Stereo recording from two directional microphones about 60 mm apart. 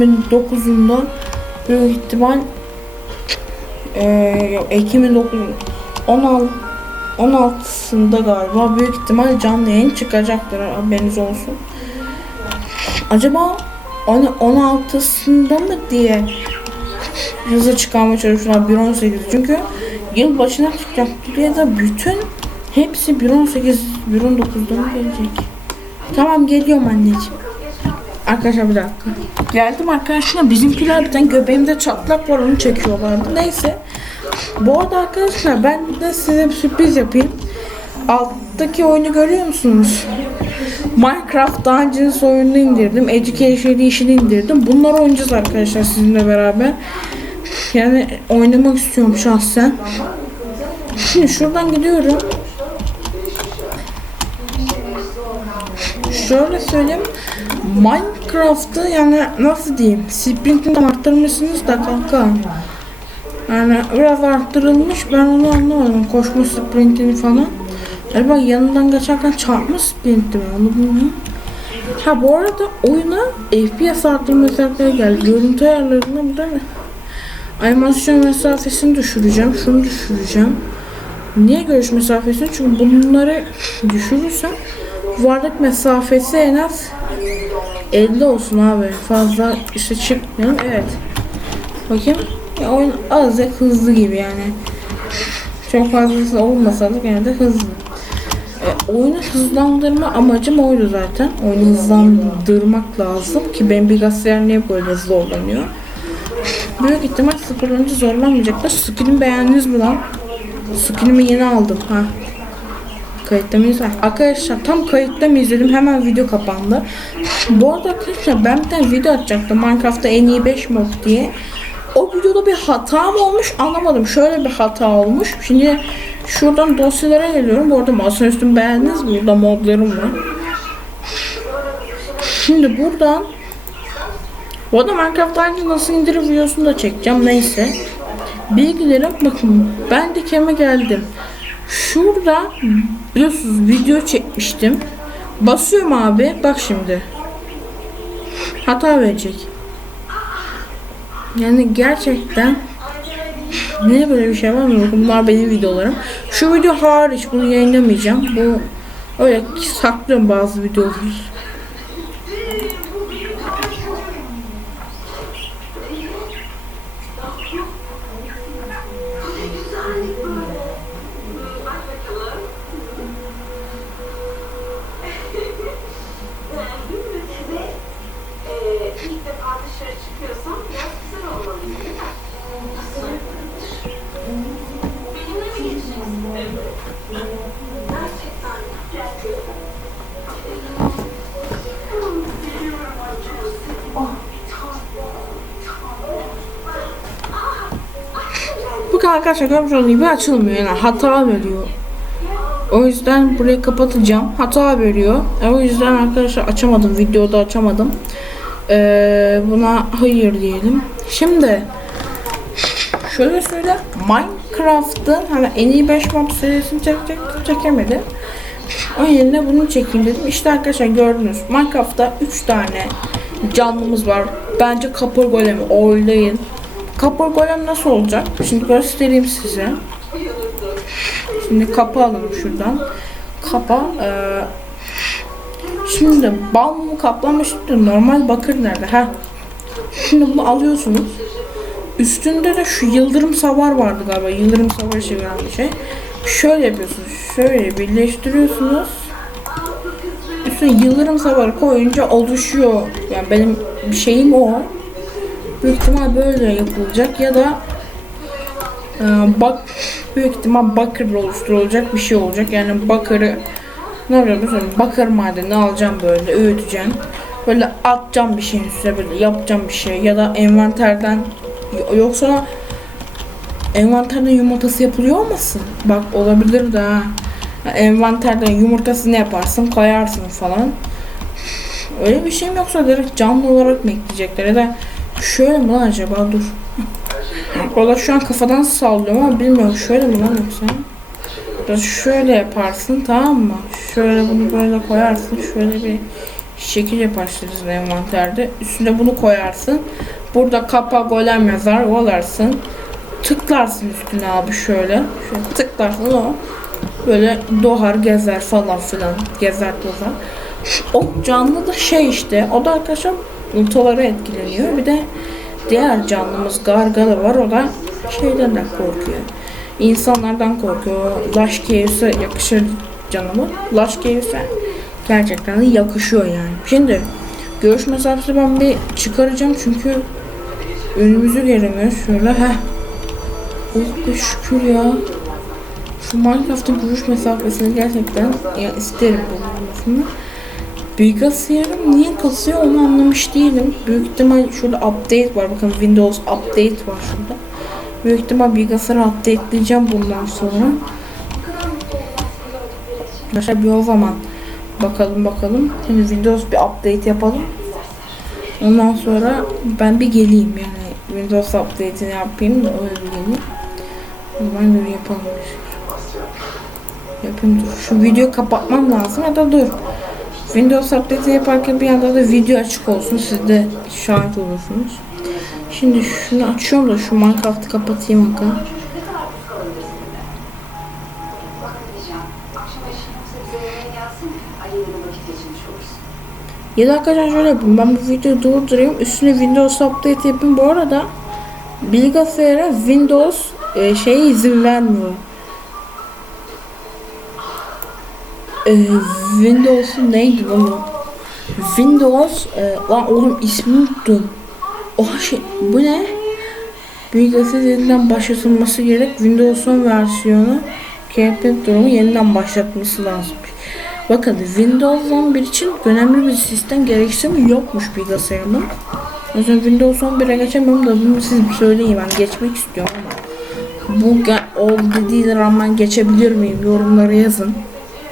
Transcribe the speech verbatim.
dokuzundan büyük ihtimal e, yok Ekim'in dokuzundan on altısında galiba büyük ihtimal canlı yayın çıkacaktır, haberiniz olsun. Acaba on altısında mı diye hızlı çıkarmaya çalışıyorlar bir on sekiz, çünkü yıl başına çıkacak ya da bütün hepsi bir on sekiz bir on dokuzda mı gelecek? Tamam, geliyorum anneciğim. Arkadaşlar bir dakika. Geldim arkadaşlar. Bizimkiler bir tane göbeğimde çatlak var, onu çekiyorlardı. Neyse. Bu arada arkadaşlar ben de size bir sürpriz yapayım. Alttaki oyunu görüyor musunuz? Minecraft Dungeons oyununu indirdim. Education Edition'ı indirdim. Bunları oynayacağız arkadaşlar sizinle beraber. Yani oynamak istiyorum şahsen. Şimdi şuradan gidiyorum. Şöyle söyleyeyim. Minecraft'ı yani nasıl diyeyim? Sprint'ini arttırmışsınız da kanka. Yani biraz arttırılmış. Ben onu anlamadım. Koşma sprintini falan. Galiba yanından geçerken çarpma sprinti mi? Onu bilmiyorum. Ha bu arada oyuna F P S arttırma özellikleri geldi. Görüntü ayarlarında bu değil mi? Animasyon mesafesini düşüreceğim. Şunu düşüreceğim. Niye görüş mesafesini? Çünkü bunları düşürürsem varlık mesafesi en az elli olsun abi. Fazla işte çıkmıyor. Evet. Bakayım. Ya oyun azıcık hızlı gibi yani. Çok fazlası olmasa da gene de hızlı. E, oyunu hızlandırma amacım oydu zaten. Oyunu hızlandırmak lazım ki ben bir gazeteler niye böyle zorlanıyor. Büyük ihtimal sıfırlanınca zorlanmayacaklar. Skin'imi beğendiniz mi lan? Skin'imi yeni aldım. Ha. Kayıtta mıyız? Arkadaşlar tam kayıtta mı izledim, hemen video kapandı. Bu arada arkadaşlar ben bir tane video atacaktım Minecraft'ta en iyi beş mod diye. O videoda bir hata mı olmuş anlamadım. Şöyle bir hata olmuş. Şimdi şuradan dosyalara geliyorum. Bu arada masaüstümü beğendiniz mi? Burada modlarım var. Şimdi buradan bu arada Minecraft Dungeons nasıl indirir videosunu da çekeceğim. Neyse. Bilgilerim bakın. Ben de keme geldim. Şurada biliyorsunuz video çekmiştim. Basıyorum abi. Bak şimdi. Hata verecek. Yani gerçekten niye böyle bir şey var mı? Bunlar benim videolarım. Şu video hariç bunu yayınlamayacağım. Bu öyle saklıyorum bazı videoları. Bu arkadaşlar görmüş olduğunuz gibi açılmıyor, yani hata veriyor. O yüzden burayı kapatacağım. Hata veriyor. O yüzden arkadaşlar açamadım, videoda açamadım. Ee, buna hayır diyelim. Şimdi şöyle söyle, Minecraft'ın hani en iyi beş mod serisini çekecektim, çekemedim. Onun yerine bunu çekeyim dedim. İşte arkadaşlar gördünüz. Minecraft'ta üç tane canlımız var. Bence Copper Golem'i oylayın. Copper Golem nasıl olacak? Şimdi göstereyim size. Şimdi kapı alalım şuradan. Kapa. Ee, şimdi bal mı kaplama şimdi normal bakır nerede? Heh. Şimdi bunu alıyorsunuz. Üstünde de şu yıldırım savar vardı galiba. Yıldırım savarı çeviren bir şey. Şöyle yapıyorsunuz. Şöyle birleştiriyorsunuz. Üstüne yıldırım savarı koyunca oluşuyor. Yani benim bir şeyim o. Büyük ihtimal böyle yapılacak ya da e, bak büyük ihtimal bakırla oluşturulacak bir şey olacak. Yani bakırı ne yapacağım? Bakır madeni alacağım böyle öğüteceğim. Böyle atacağım bir şeyin üstüne böyle yapacağım bir şey ya da envanterden yoksa envanterden yumurtası yapılıyor olmasın? Bak olabilir de ha. Envanterden yumurtasını yaparsın koyarsın falan. Öyle bir şey mi yoksa direkt canlı olarak mı ekleyecekler ya da şöyle mi lan acaba dur. Valla şu an kafadan sallıyorum ama bilmiyorum şöyle mi lan yoksa. Biraz şöyle yaparsın tamam mı? Şöyle bunu böyle koyarsın şöyle bir şekil yaparsın envanterde. Üstüne bunu koyarsın. Burada kapa golem yazar olarsın. Tıklarsın üstüne abi şöyle. Şöyle tıklarsın o. Böyle doğar gezer falan filan. Gezer tozar. O canlı da şey işte. O da arkadaşlar ultralara etkileniyor. Bir de diğer canlımız Gargala var. O da şeyden de korkuyor. İnsanlardan korkuyor. Lush Caves'e yakışır canımı. Lush Caves'e gerçekten de yakışıyor yani. Şimdi görüş mesafesi ben bir çıkaracağım çünkü önümüzü göremiyoruz. Şöyle heh. Oh be şükür ya. Şu Minecraft'ın görüş mesafesini gerçekten ya isterim bulunmasını. Bilgisayarım niye kasıyor onu anlamış değilim. Büyük ihtimal şurada update var. Bakın Windows update var şurada. Büyük ihtimal bilgisayarı updateleyeceğim bundan sonra. Arkadaşlar bir o zaman bakalım bakalım. Şimdi Windows bir update yapalım. Ondan sonra ben bir geleyim yani. Windows update'ini yapayım da öyle bir geleyim. Ben de yapalım. Yapayım dur. Şu videoyu kapatmam lazım ya da dur. Windows update yaparken bir yanda da video açık olsun. Siz de şahit olursunuz. Şimdi şunu açıyorum da şu Minecraft'ı kapatayım bakalım. Ya da arkadaşlar şöyle yapayım. Ben bu videoyu durdurayım. Üstüne Windows update yapayım. Bu arada bilgisayara Windows e, şeye izin vermiyor. E, Windows'un neydi bunu? Windows e, lan oğlum ismini unuttum. O şey bu ne? Bilgisayar yeniden başlatılması gerek. Windows'un versiyonu keyifli durumu yeniden başlatması lazım. Bakın Windows on bir için önemli bir sistem gereksinimi yokmuş bilgisayarımın. O yüzden Windows on bire geçemiyorum da bunu siz söyleyin, ben geçmek istiyorum ama bu o dediği rağmen geçebilir miyim? Yorumlara yazın.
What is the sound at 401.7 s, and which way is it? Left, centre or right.
A woman's voice, centre.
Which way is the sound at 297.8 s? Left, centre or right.
Right.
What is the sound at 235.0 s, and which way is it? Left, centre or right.
Music, centre.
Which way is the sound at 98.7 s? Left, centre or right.
Centre.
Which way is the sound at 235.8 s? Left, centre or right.
Centre.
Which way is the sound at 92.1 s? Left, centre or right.
Right.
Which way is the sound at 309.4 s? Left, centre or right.
Centre.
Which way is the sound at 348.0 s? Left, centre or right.
Centre.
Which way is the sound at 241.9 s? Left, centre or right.
Centre.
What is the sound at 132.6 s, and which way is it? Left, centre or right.
A woman's voice, centre.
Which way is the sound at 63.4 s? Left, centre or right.
Centre.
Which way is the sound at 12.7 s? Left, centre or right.
Centre.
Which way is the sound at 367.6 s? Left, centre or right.
Centre.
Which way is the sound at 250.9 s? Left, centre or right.
Centre.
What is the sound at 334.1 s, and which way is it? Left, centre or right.
Speech, centre.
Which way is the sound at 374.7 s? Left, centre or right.
Centre.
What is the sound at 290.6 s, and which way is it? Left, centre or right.
A woman's voice, centre.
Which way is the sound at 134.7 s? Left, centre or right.
Centre.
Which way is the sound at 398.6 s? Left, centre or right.
Centre.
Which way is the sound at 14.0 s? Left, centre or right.
Centre.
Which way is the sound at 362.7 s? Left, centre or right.
Right.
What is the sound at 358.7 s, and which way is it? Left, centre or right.
A woman's voice, centre.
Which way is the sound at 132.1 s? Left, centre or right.
Centre.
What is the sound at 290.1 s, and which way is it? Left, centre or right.
Speech, right.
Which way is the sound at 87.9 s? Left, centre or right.
Centre.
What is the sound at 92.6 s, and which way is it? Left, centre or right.
Speech, centre.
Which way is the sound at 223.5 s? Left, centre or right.
Centre.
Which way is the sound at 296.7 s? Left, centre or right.
Centre.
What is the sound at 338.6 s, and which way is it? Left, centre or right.
Speech, centre.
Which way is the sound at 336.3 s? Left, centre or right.
Centre.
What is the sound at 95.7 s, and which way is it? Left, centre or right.
A woman's voice, centre.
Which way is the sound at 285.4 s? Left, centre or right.
Centre.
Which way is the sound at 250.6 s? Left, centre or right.
Centre.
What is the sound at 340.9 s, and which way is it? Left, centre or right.
Speech, centre.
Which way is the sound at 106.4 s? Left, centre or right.
Centre.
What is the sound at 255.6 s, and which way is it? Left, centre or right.
Speech, centre.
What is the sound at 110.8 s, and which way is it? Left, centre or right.
A woman's voice, centre.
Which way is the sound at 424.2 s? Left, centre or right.
Centre.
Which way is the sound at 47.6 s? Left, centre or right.
Centre.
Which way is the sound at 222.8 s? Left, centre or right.
Right.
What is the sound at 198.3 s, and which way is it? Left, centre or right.
A woman's voice, centre.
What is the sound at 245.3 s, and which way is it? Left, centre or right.
Speech, centre.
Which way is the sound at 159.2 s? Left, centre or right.
Centre.